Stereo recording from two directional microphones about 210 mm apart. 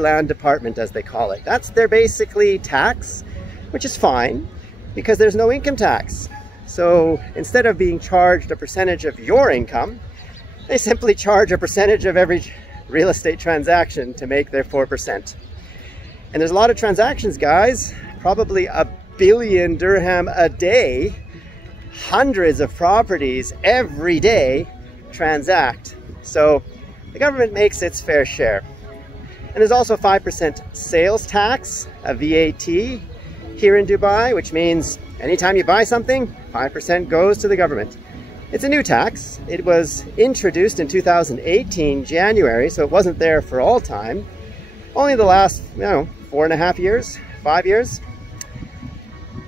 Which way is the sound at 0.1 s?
5° left (ahead or behind).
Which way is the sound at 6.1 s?
20° left (ahead or behind).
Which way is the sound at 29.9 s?
5° left (ahead or behind).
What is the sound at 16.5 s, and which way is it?
Speech, 5° left (ahead or behind).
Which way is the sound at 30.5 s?
20° left (ahead or behind).